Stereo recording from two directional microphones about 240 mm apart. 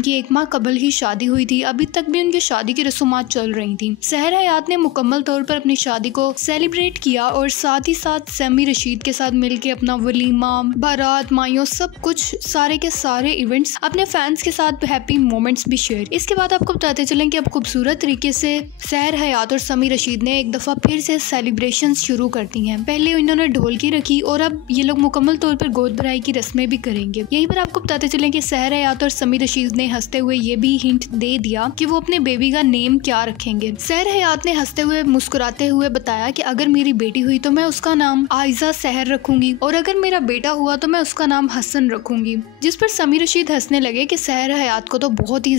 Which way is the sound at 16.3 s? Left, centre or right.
Right.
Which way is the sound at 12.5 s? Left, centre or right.
Right.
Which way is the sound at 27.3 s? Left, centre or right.
Right.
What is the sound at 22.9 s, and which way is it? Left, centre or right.
Speech, right.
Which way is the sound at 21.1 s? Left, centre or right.
Right.